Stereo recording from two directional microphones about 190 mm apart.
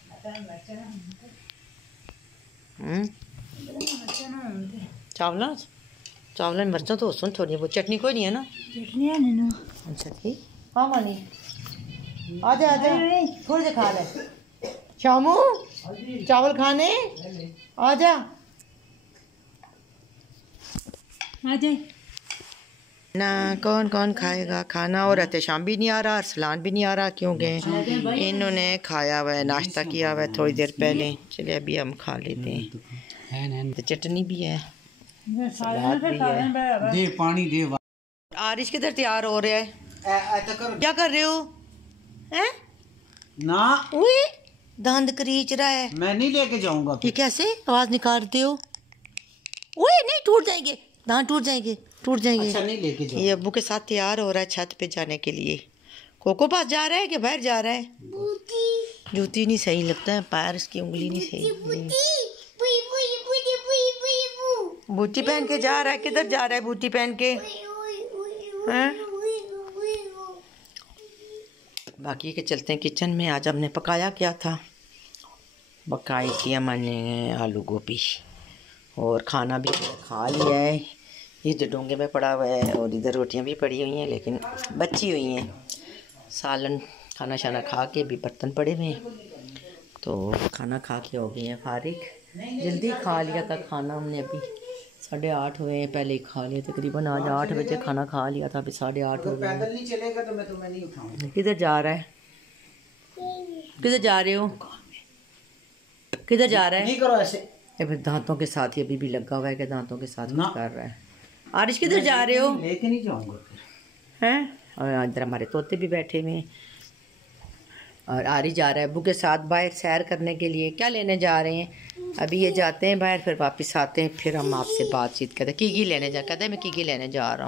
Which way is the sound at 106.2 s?
25° right (ahead or behind).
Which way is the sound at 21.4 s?
20° left (ahead or behind).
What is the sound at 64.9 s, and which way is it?
Speech, centre (ahead or behind).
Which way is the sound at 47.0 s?
20° right (ahead or behind).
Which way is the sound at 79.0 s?
Centre (ahead or behind).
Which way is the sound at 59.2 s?
5° right (ahead or behind).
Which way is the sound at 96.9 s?
20° right (ahead or behind).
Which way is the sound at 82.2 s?
10° right (ahead or behind).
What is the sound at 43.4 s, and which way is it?
Speech, 20° left (ahead or behind).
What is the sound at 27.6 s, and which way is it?
Speech, 30° left (ahead or behind).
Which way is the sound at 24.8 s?
15° right (ahead or behind).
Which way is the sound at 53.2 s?
5° right (ahead or behind).